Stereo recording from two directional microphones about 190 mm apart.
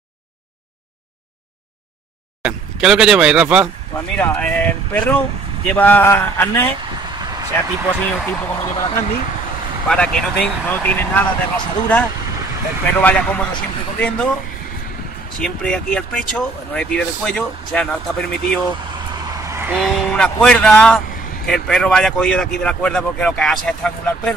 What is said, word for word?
¿Qué es lo que lleváis, Rafa? Pues mira, el perro lleva arnés, sea tipo así o tipo como lleva la Candy, para que no, te, no tiene nada de rosadura, el perro vaya cómodo siempre corriendo, siempre aquí al pecho, no le tire del cuello, o sea, no está permitido una cuerda, que el perro vaya cogido de aquí de la cuerda porque lo que hace es estrangular al perro.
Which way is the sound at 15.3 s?
5° left (ahead or behind).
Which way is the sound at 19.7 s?
Centre (ahead or behind).